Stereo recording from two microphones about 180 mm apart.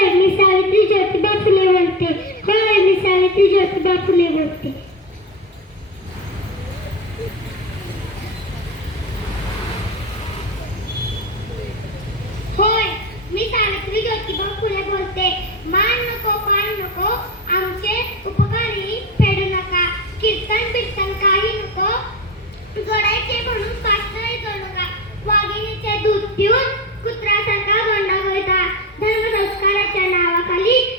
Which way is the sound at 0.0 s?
55° left (ahead or behind).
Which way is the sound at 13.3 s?
60° left (ahead or behind).